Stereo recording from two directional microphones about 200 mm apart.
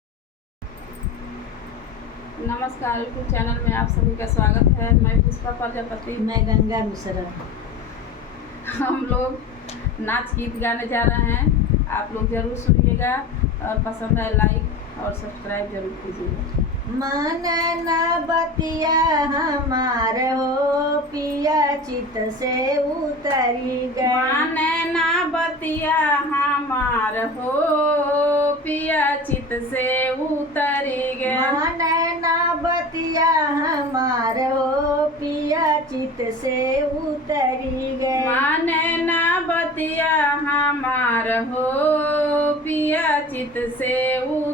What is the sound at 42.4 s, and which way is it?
Music, 10° left (ahead or behind).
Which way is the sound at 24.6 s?
5° left (ahead or behind).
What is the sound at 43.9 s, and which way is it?
Female singing, 10° left (ahead or behind).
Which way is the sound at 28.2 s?
5° left (ahead or behind).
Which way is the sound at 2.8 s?
15° left (ahead or behind).